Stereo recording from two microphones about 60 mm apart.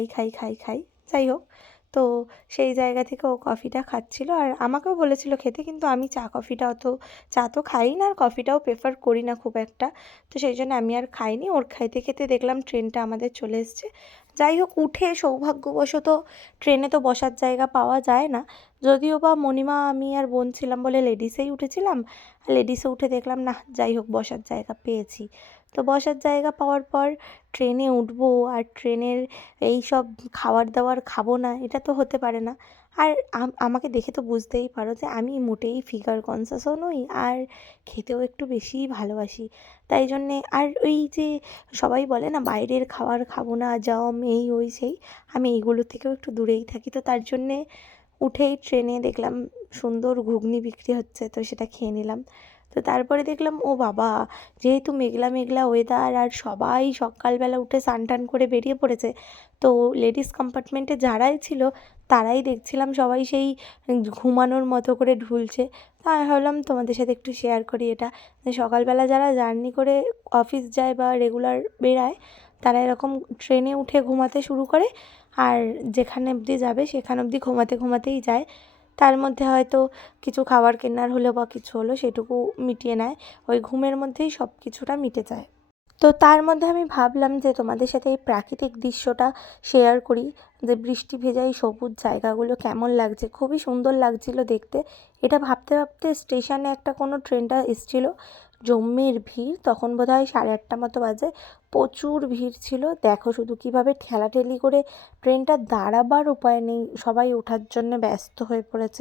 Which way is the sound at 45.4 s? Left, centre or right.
Left.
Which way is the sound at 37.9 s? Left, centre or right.
Left.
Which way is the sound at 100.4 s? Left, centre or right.
Left.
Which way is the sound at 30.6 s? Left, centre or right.
Left.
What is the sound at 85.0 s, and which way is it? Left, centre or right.
Speech, left.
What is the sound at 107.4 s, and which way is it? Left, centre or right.
Speech, left.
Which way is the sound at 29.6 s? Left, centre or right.
Left.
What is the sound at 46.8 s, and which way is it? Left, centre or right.
Speech, left.